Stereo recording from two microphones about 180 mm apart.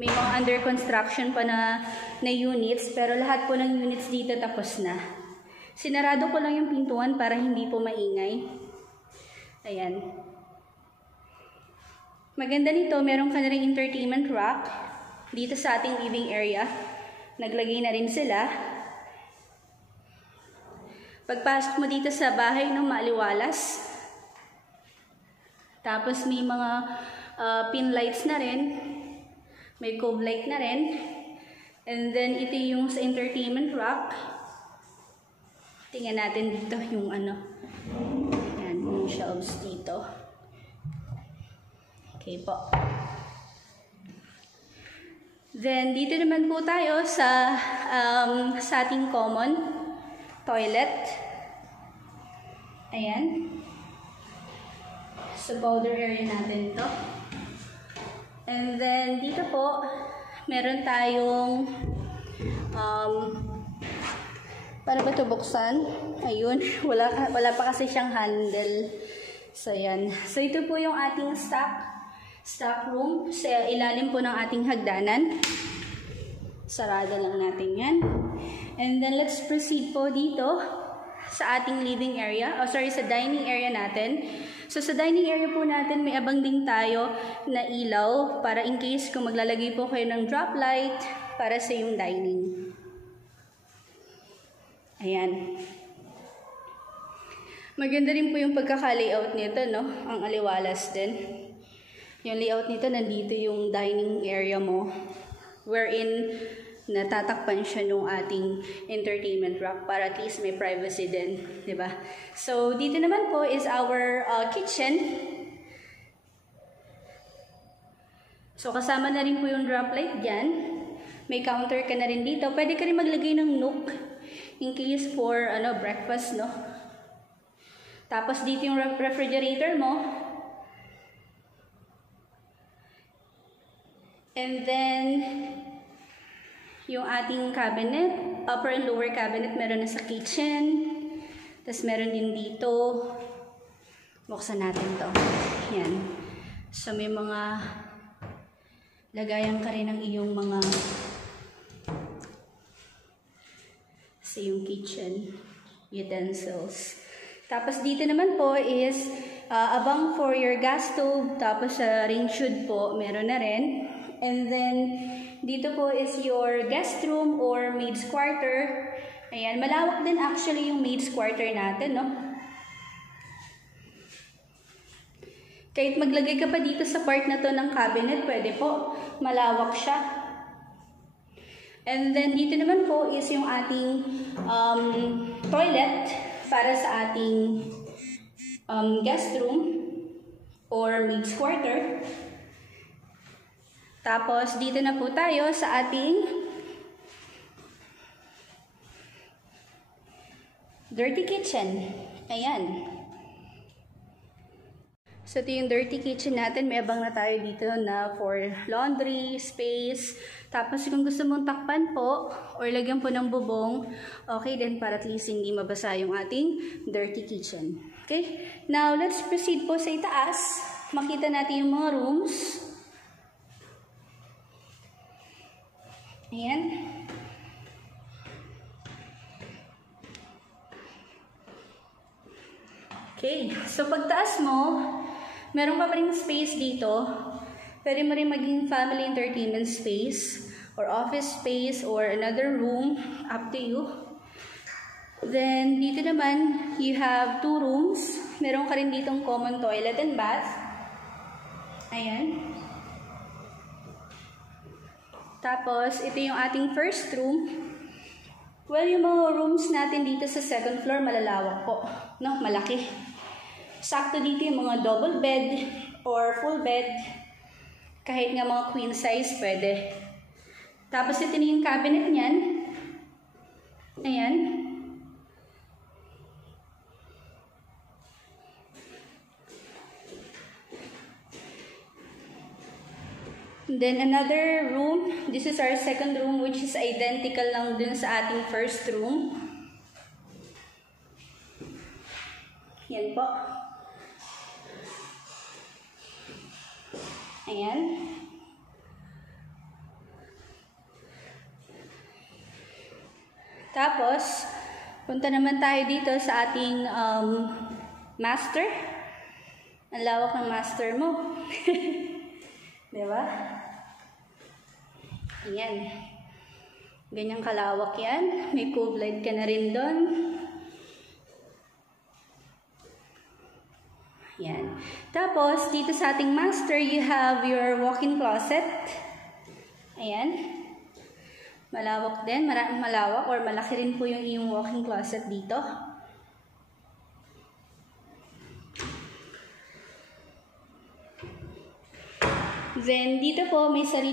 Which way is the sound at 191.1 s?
30° right (ahead or behind).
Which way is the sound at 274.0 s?
5° right (ahead or behind).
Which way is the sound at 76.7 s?
25° left (ahead or behind).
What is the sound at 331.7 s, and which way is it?
A woman's voice, centre (ahead or behind).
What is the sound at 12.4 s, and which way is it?
A woman's voice, centre (ahead or behind).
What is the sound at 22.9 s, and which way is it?
A woman's voice, centre (ahead or behind).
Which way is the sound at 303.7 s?
Centre (ahead or behind).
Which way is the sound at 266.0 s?
15° right (ahead or behind).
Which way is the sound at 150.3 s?
15° left (ahead or behind).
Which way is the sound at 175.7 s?
Centre (ahead or behind).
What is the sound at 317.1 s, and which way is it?
A woman's voice, 5° right (ahead or behind).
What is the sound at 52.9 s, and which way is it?
A woman's voice, 5° right (ahead or behind).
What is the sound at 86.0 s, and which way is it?
A woman's voice, centre (ahead or behind).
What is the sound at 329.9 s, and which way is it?
A woman's voice, 5° right (ahead or behind).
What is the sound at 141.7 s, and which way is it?
A woman's voice, centre (ahead or behind).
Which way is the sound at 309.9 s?
Centre (ahead or behind).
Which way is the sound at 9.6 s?
Centre (ahead or behind).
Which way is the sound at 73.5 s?
5° right (ahead or behind).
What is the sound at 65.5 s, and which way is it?
A woman's voice, 20° left (ahead or behind).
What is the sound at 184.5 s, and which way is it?
Music, 25° left (ahead or behind).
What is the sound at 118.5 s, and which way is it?
A woman's voice, 5° right (ahead or behind).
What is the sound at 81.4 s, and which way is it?
A woman's voice, centre (ahead or behind).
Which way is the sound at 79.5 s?
10° left (ahead or behind).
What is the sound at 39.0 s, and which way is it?
Speech, 10° right (ahead or behind).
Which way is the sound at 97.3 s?
5° right (ahead or behind).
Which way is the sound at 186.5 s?
15° left (ahead or behind).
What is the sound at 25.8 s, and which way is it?
A woman's voice, 5° right (ahead or behind).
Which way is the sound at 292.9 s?
15° right (ahead or behind).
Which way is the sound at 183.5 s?
15° left (ahead or behind).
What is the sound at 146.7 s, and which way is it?
A woman's voice, 5° left (ahead or behind).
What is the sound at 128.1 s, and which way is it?
A woman's voice, 5° right (ahead or behind).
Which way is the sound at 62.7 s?
Centre (ahead or behind).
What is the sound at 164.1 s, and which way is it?
A woman's voice, 20° left (ahead or behind).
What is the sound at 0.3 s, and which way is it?
A woman's voice, 5° left (ahead or behind).